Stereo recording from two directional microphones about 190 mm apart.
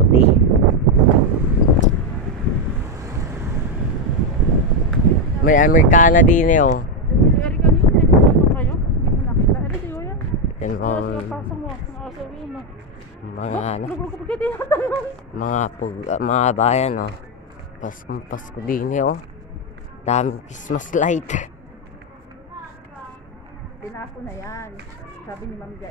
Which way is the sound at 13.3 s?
40° left (ahead or behind).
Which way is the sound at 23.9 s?
15° left (ahead or behind).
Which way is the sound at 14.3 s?
5° left (ahead or behind).